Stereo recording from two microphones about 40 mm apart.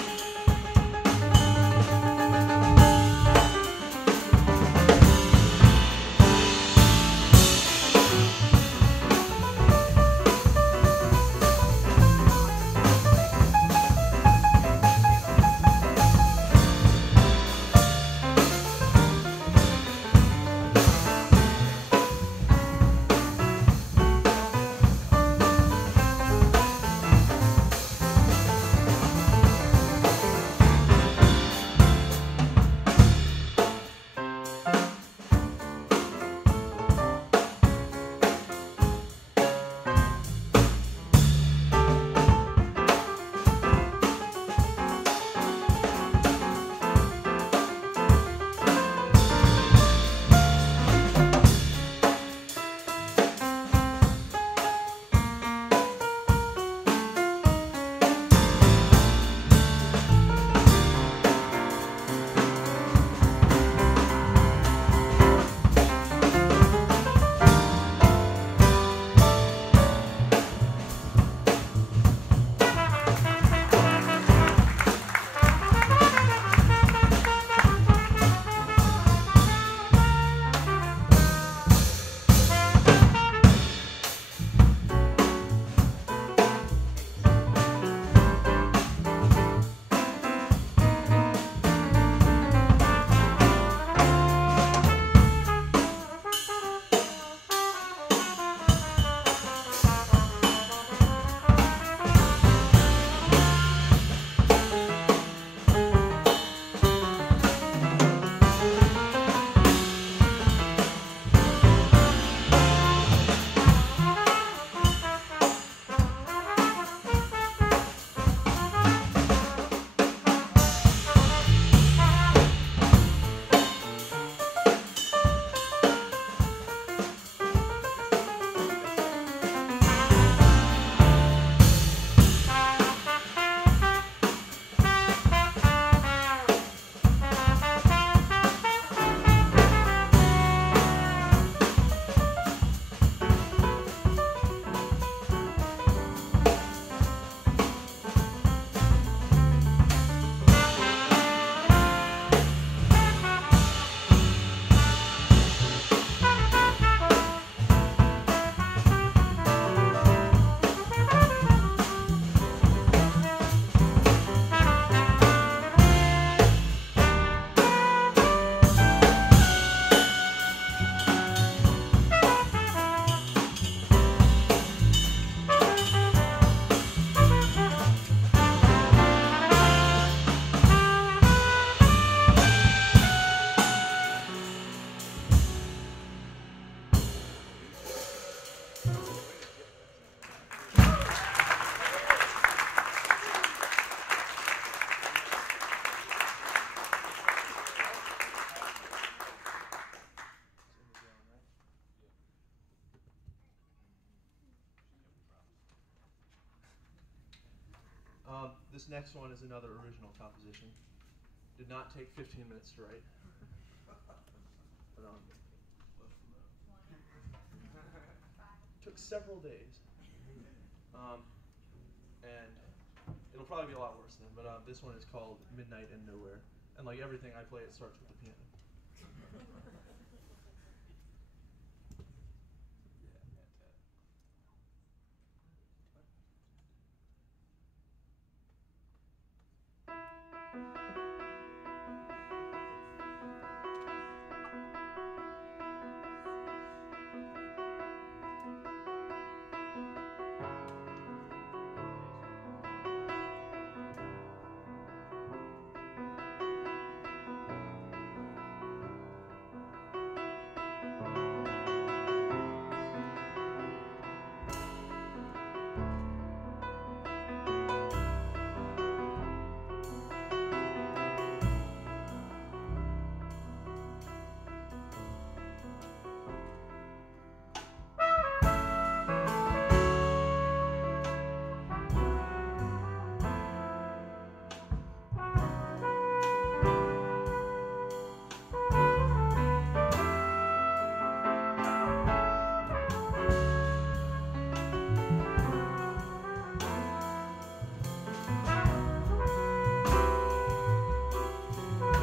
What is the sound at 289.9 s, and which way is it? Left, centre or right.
Music, centre.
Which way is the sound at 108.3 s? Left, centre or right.
Centre.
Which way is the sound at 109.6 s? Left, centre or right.
Centre.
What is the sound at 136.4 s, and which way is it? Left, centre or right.
Brass instrument, centre.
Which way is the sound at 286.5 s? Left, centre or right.
Centre.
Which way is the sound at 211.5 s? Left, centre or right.
Centre.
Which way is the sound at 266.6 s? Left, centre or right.
Centre.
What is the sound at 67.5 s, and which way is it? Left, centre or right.
Music, centre.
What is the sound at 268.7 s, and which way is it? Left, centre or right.
Music, right.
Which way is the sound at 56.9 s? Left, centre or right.
Centre.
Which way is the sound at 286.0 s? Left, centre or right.
Centre.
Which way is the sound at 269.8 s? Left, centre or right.
Centre.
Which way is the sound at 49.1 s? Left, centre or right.
Centre.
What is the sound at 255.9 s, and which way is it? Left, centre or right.
Music, centre.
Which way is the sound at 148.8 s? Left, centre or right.
Centre.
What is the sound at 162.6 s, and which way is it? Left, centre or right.
Music, centre.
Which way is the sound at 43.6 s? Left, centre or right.
Centre.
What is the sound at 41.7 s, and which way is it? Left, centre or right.
Music, centre.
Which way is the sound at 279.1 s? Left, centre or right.
Centre.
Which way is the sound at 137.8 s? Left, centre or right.
Centre.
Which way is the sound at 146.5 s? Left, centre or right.
Centre.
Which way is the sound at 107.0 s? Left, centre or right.
Centre.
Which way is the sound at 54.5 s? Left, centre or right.
Centre.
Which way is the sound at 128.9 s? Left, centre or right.
Centre.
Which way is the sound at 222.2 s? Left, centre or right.
Centre.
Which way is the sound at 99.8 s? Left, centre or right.
Centre.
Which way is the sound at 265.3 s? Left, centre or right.
Centre.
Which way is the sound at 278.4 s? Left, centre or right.
Centre.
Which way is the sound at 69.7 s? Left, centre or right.
Centre.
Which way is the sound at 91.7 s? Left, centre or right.
Centre.